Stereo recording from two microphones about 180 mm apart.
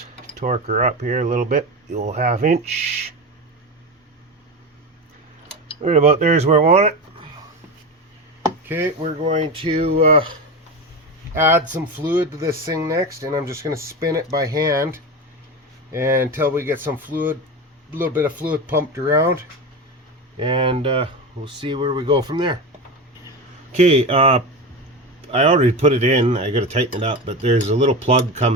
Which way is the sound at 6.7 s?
35° right (ahead or behind).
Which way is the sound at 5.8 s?
40° right (ahead or behind).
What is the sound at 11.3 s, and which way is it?
Speech, 10° right (ahead or behind).